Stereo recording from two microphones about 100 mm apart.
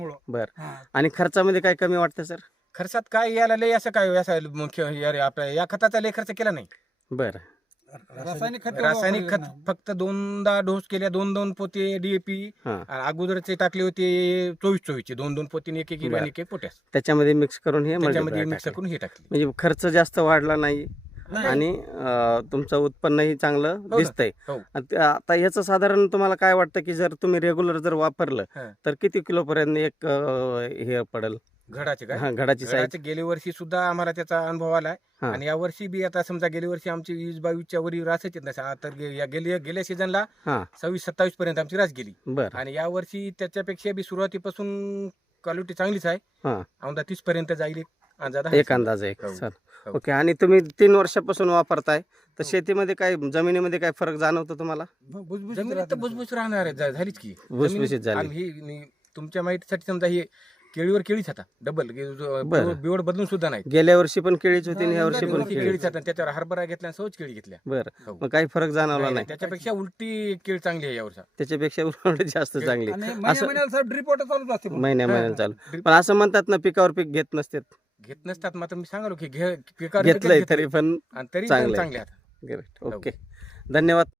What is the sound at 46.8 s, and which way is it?
Speech, centre (ahead or behind).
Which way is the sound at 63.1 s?
5° left (ahead or behind).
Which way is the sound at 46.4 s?
20° left (ahead or behind).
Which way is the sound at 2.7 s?
5° left (ahead or behind).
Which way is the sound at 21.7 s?
15° left (ahead or behind).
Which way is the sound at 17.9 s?
Centre (ahead or behind).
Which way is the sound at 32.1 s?
20° left (ahead or behind).